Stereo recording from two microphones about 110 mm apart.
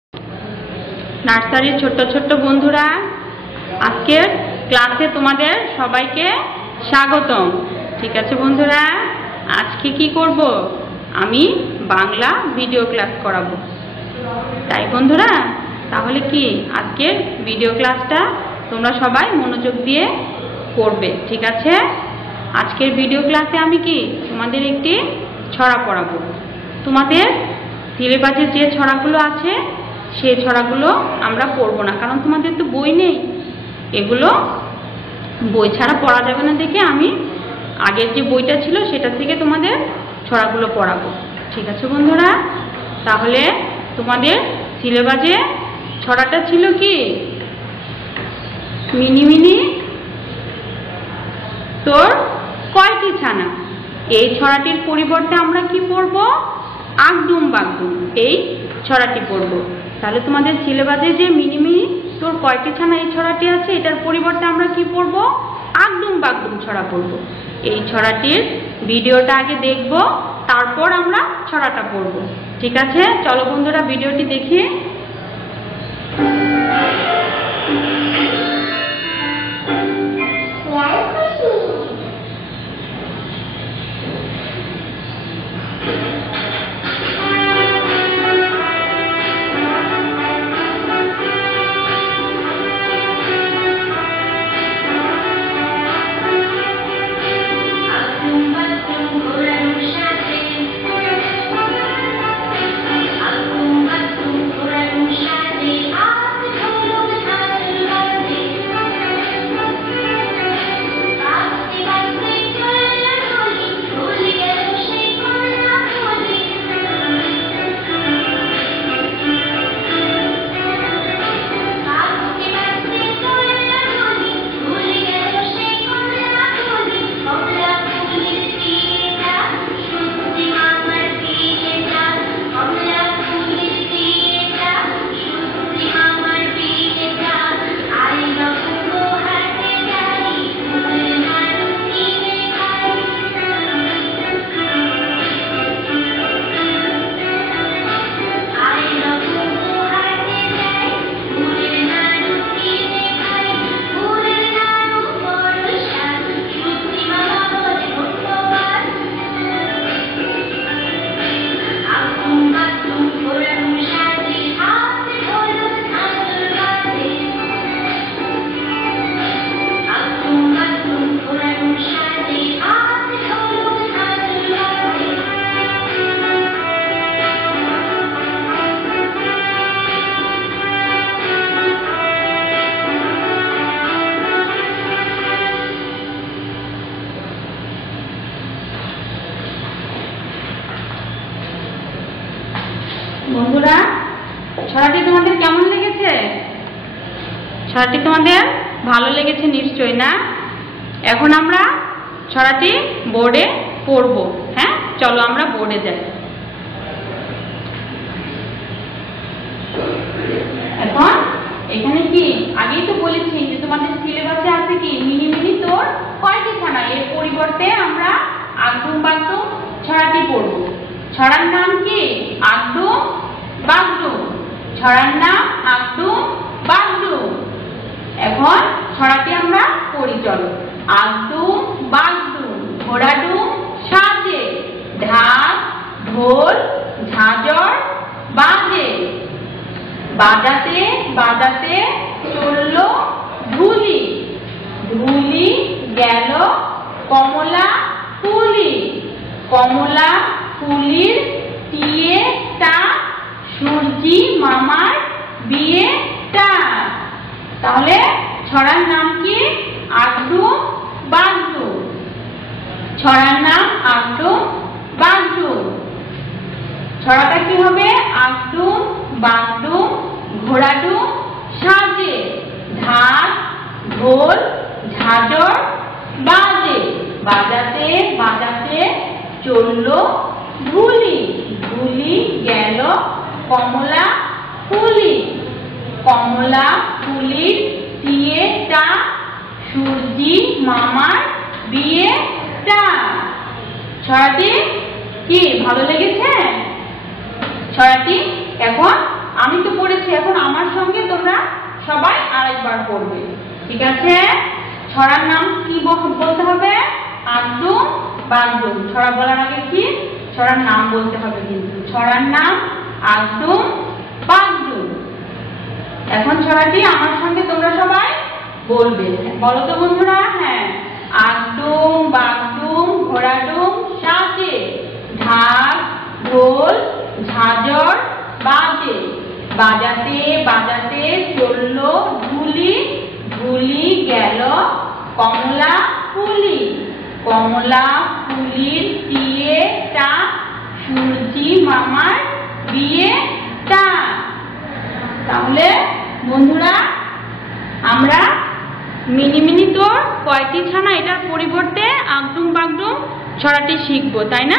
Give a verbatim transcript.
নার্সারির ছোট ছোট বন্ধুরা, আজকের ক্লাসে তোমাদের সবাইকে স্বাগতম। ঠিক আছে বন্ধুরা, আজকে কি করব? আমি বাংলা ভিডিও ক্লাস করাবো। তাই বন্ধুরা, তাহলে কি আজকের ভিডিও ক্লাসটা তোমরা সবাই মনোযোগ দিয়ে করবে। ঠিক আছে, আজকের ভিডিও ক্লাসে আমি কি তোমাদের একটি ছড়া পড়াবো। তোমাদের সিলেবাসে যে ছড়াগুলো আছে সেই ছড়াগুলো আমরা পড়বো না, কারণ তোমাদের তো বই নেই। এগুলো বই ছাড়া পড়া যাবে না দেখে আমি আগের যে বইটা ছিল সেটা থেকে তোমাদের ছড়াগুলো পড়াবো। ঠিক আছে বন্ধুরা, তাহলে তোমাদের সিলেবাসে ছড়াটা ছিল কি মিনি মিনি তোর কয়টি ছানা। এই ছড়াটির পরিবর্তে আমরা কি পড়ব? আগডুম বাগডুম, এই ছড়াটি পড়ব। তাহলে তোমাদের সিলেবাসে যে মিনি মিনি তোর কয়টি ছানা এই ছড়াটি আছে, এটার পরিবর্তে আমরা কি পড়ব? আগডুম বাগডুম ছড়া পড়ব। এই ছড়াটির ভিডিওটা আগে দেখব, তারপর আমরা ছড়াটা পড়ব। ঠিক আছে, চলো বন্ধুরা ভিডিওটি দেখি। বন্ধুরা, ছড়াটি তোমাদের কেমন লেগেছে? ছড়াটি তোমাদের ভালো লেগেছে নিশ্চয়ই না? এখন আমরা ছড়াটি বোর্ডে পড়ব। হ্যাঁ, চলো আমরা বোর্ডে যাই। এখন এখানে কি আগেই তো বলেছি যে তোমাদের সিলেবাসে আছে কি মিনি মিনি তোর কয়টি ছানা, এর পরিবর্তে আমরা আগডুম বাগডুম ছড়াটি পড়ব। ছড়ার নাম কি? আগডুম বাগডুম। ছড়ার নাম আগডুম বাগডুম। এখন ছড়াটি আমরা পড়ি, চলো। আগডুম বাগডুম ঘোড়াডুম সাজে, ঢাক ঢোল ঝাঁঝর বাজে, বাজাতে বাজাতে চলল ধুলি, ধুলি গেল কমলা ফুলি, কমলা ফুলির টিয়েটা সূর্যি মামার বিয়েটা। তাহলে ছড়ার নাম কি? আগডুম বাগডুম। ছড়ার নাম আগডুম বাগডুম। ছড়াটা কি হবে? আগডুম বাগডুম ঘোড়াডুম সাজে, ঢাক ঢোল ঝাঁঝর বাজে, বাজাতে বাজাতে চলল ধুলি, ধুলি গেল কমলা ফুলি, কমলা ফুলির বিয়েটা সূর্যি মামার বিয়েটা। ছড়াটি কি ভালো লেগেছে? ছড়াটি এখন আমি তো পড়েছি, এখন আমার সঙ্গে তোমরা সবাই আরেকবার পড়বে, ঠিক আছে? ছড়ার নাম কি বলতে হবে? আগডুম বাগডুম। ছড়া বলার আগে কি ছড়ার নাম বলতে হবে কিন্তু। ছড়ার নাম আগডুম বাগডুম। এখন ছড়াটি আমার সঙ্গে তোমরা সবাই বলবে, বলো তো বন্ধুরা? হ্যাঁ। আগডুম বাগডুম ঘোড়াডুম সাজে, ঢাক ঢোল ঝাঁঝর বাজে, বাজাতে বাজাতে চলল ধুলি, ধুলি গেল কমলা ফুলি, কমলা ফুলির টিয়েটা সূর্যি মামার বিয়েটা। তাহলে বন্ধুরা আমরা মিনি মিনি তোর কয়টি ছানা এটার পরিবর্তে আগডুম বাগডুম ছড়াটি শিখবো, তাই না?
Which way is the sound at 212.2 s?
5° left (ahead or behind).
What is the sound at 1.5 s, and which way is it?
A woman's voice, 5° left (ahead or behind).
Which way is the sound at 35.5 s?
5° left (ahead or behind).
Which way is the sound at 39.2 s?
Centre (ahead or behind).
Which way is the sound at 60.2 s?
20° left (ahead or behind).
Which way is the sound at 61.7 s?
25° left (ahead or behind).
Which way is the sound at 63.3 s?
20° left (ahead or behind).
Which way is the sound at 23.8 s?
10° left (ahead or behind).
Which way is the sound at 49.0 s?
20° left (ahead or behind).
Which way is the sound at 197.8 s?
Centre (ahead or behind).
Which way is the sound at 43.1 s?
5° left (ahead or behind).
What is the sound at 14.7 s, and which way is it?
A woman's voice, 5° left (ahead or behind).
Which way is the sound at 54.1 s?
15° left (ahead or behind).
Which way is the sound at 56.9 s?
10° left (ahead or behind).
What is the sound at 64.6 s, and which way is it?
A woman's voice, centre (ahead or behind).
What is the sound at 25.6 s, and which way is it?
A woman's voice, 5° left (ahead or behind).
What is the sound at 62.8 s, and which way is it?
A woman's voice, centre (ahead or behind).